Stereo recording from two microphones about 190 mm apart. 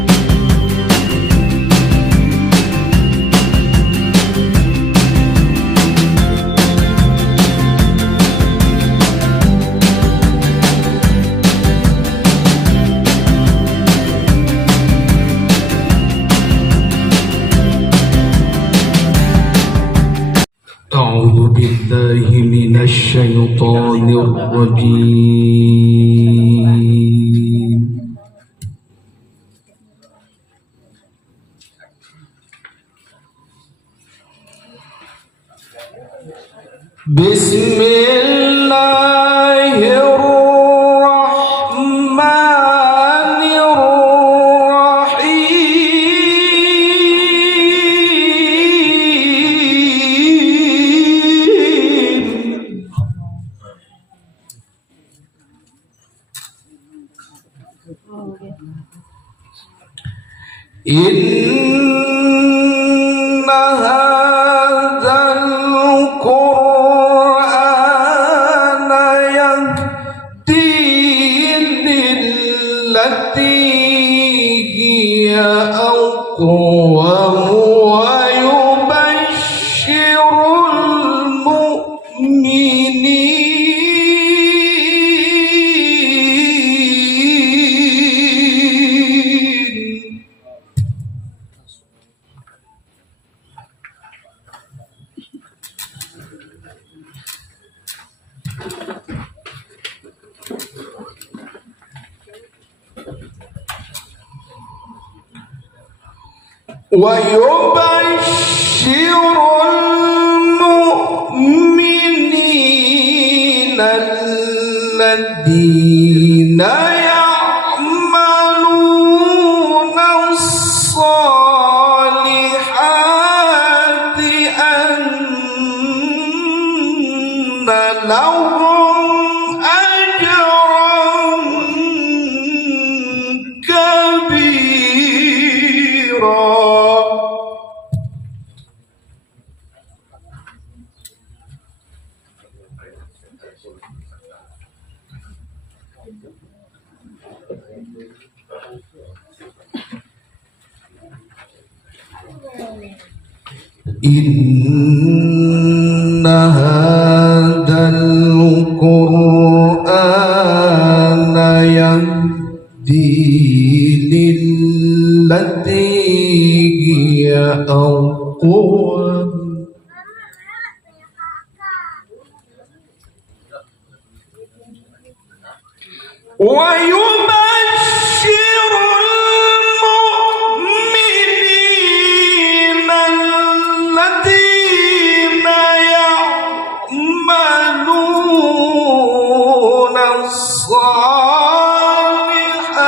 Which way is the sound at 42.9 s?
15° left (ahead or behind).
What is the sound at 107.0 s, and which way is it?
Speech, 15° left (ahead or behind).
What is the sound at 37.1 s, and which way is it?
Music, 15° left (ahead or behind).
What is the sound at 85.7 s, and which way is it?
Humming, 15° left (ahead or behind).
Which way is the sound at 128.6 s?
15° left (ahead or behind).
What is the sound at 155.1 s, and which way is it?
Music, 15° left (ahead or behind).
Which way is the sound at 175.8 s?
15° left (ahead or behind).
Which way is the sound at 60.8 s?
15° left (ahead or behind).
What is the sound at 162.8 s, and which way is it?
Mantra, 15° left (ahead or behind).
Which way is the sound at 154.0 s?
15° left (ahead or behind).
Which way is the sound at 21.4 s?
15° left (ahead or behind).